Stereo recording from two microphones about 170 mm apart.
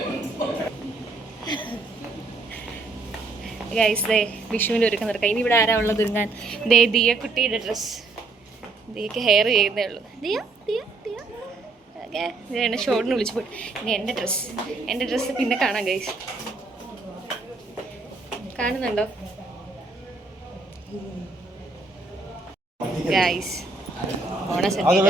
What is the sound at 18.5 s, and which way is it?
A woman's voice, 5° left (ahead or behind).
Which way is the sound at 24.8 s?
Centre (ahead or behind).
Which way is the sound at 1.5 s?
30° left (ahead or behind).